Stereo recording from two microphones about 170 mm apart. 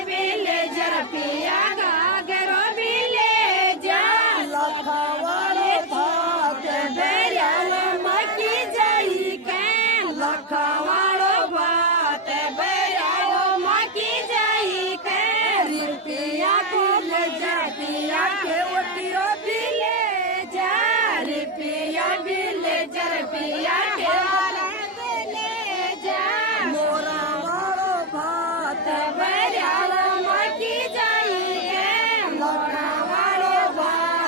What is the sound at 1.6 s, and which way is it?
Music, 50° right (ahead or behind).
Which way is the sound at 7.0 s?
45° right (ahead or behind).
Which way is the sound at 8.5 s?
45° right (ahead or behind).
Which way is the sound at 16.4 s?
45° right (ahead or behind).